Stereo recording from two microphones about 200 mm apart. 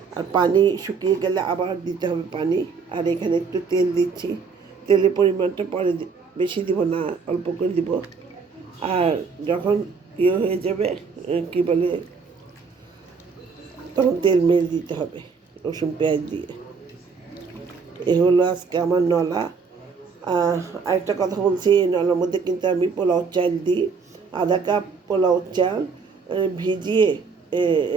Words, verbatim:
আর পানি শুকিয়ে গেলে আবার দিতে হবে পানি। আর এখানে একটু তেল দিচ্ছি, তেলের পরিমাণটা পরে বেশি দিব না, অল্প করে দিব। আর যখন ইয়ে হয়ে যাবে কি বলে তখন তেল মেরে দিতে হবে রসুন পেঁয়াজ দিয়ে। এ হলো আজকে আমার নলা। আরেকটা কথা বলছি, এই নলার মধ্যে কিন্তু আমি পোলাও চাল দিই। আধা কাপ পোলাও চাল ভিজিয়ে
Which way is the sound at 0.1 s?
20° right (ahead or behind).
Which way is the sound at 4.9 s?
25° right (ahead or behind).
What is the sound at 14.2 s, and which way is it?
Speech, 25° right (ahead or behind).